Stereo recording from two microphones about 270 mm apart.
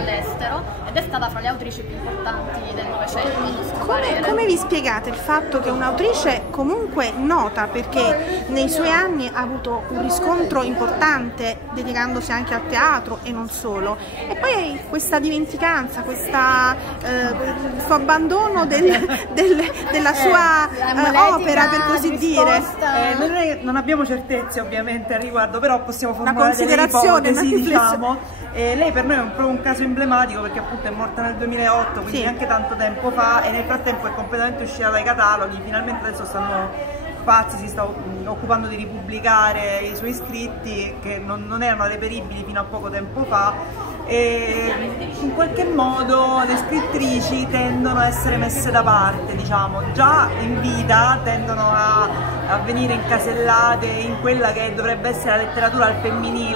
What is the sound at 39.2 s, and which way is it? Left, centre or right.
Speech, centre.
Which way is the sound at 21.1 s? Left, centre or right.
Centre.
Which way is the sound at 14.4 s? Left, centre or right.
Centre.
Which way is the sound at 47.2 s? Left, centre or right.
Centre.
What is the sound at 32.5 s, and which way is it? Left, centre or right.
Speech, right.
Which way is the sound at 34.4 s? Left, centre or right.
Centre.